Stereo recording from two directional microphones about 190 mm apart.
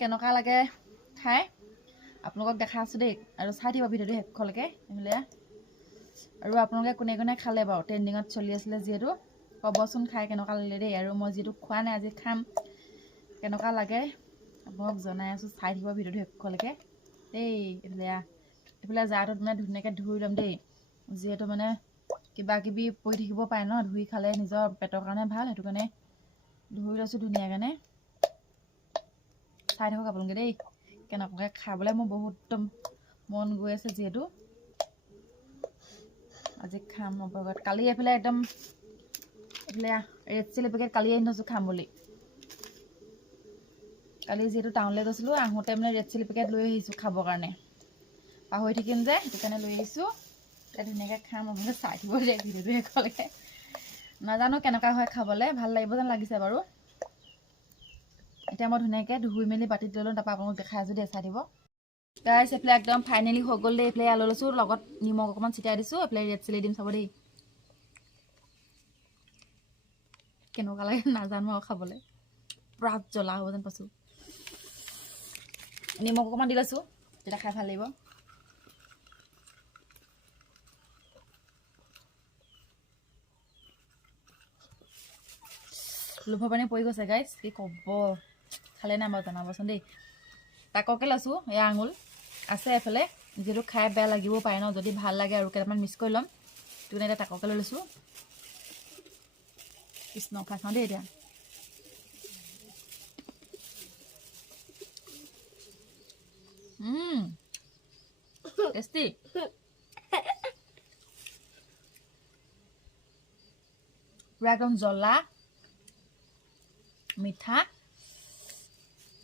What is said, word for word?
কেনেকুৱা লাগে খাই আপোনালোকক দেখা আছো দেই আৰু চাই দিব ভিডিঅ'টো শেষলৈকে নহ'লে আৰু আপোনালোকে কোনে কোনে খালে বাৰু ট্ৰেন্ডিঙত চলি আছিলে যিহেতু ক'বচোন খাই কেনেকুৱা লাগিলে দেই আৰু মই যিটো খোৱা নাই আজি খাম কেনেকুৱা লাগে আপোনালোকক জনাই আছো চাই দিব ভিডিঅ'টো শেষলৈকে দেই নহ'লে এইফালে জাৰটোত মানে ধুনীয়াকৈ ধুই ল'ম দেই যিহেতু মানে কিবা কিবি পৰি থাকিব পাৰে ন ধুই খালে নিজৰ পেটৰ কাৰণে ভাল সেইটো কাৰণে ধুই লৈছোঁ ধুনীয়াকৈ চাই থাকক আপোনালোকে দেই কেনেকুৱাকৈ খাবলৈ মোৰ বহুত একদম মন গৈ আছে যিহেতু আজি খাম অৱগত কালি এইফালে একদম এইফালে ৰেড চিলি পেকেট কালি আনি থৈছোঁ খাম বুলি কালি যিহেতু টাউনলৈ গৈছিলোঁ আহোঁতে মানে ৰেড চিলি পেকেট লৈ আহিছোঁ খাবৰ কাৰণে পাহৰি থাকিম যে সেইটো কাৰণে লৈ আহিছোঁ এতিয়া ধুনীয়াকৈ খাম আপোনালোকে চাই দিব দেই ভিডিঅ'টো শেষলৈকে নাজানো কেনেকুৱা হয় খাবলৈ ভাল লাগিব যেন লাগিছে বাৰু এতিয়া মই ধুনীয়াকৈ ধুই মেলি বাতিত লৈ লওঁ তাৰপৰা আপোনালোকক দেখাই আছোঁ দেই চাই দিব গাইছ এইফালে একদম ফাইনেলি হৈ গ'ল দেই এইফালে আলু লৈছোঁ লগত নিমখ অকণমান ছিটাই দিছোঁ এইফালে ৰেড চিলি দিম চাব দেই কেনেকুৱা লাগে নাজানো আৰু খাবলৈ পুৰা জ্বলা হ'ব যেন পাইছোঁ নিমখ অকণমান দি লৈছোঁ তেতিয়া খাই ভাল লাগিব লোভৰ পানী পৰি গৈছে গাইছ কি ক'ব খালে নাই বাৰু জনাবচোন দেই তাককে লৈছোঁ এয়া আঙুল আছে এফালে যিহেতু খাই বেয়া লাগিব পাৰে ন যদি ভাল লাগে আৰু কেইটামান মিক্স কৰি ল'ম সেইটো কাৰণে এতিয়া তাককে লৈ লৈছোঁ কৃষ্ণ খাই চাওঁ দেই এতিয়া টেষ্টি পুৰা একদম জ্বলা মিঠা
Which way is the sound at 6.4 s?
25° left (ahead or behind).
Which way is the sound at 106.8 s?
25° left (ahead or behind).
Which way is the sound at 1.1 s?
20° left (ahead or behind).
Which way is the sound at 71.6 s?
20° left (ahead or behind).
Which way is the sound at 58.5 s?
20° left (ahead or behind).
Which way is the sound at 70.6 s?
20° left (ahead or behind).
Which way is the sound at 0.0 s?
20° left (ahead or behind).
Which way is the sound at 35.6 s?
20° right (ahead or behind).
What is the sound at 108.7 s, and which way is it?
Speech, 20° left (ahead or behind).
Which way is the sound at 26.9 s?
20° left (ahead or behind).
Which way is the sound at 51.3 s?
20° left (ahead or behind).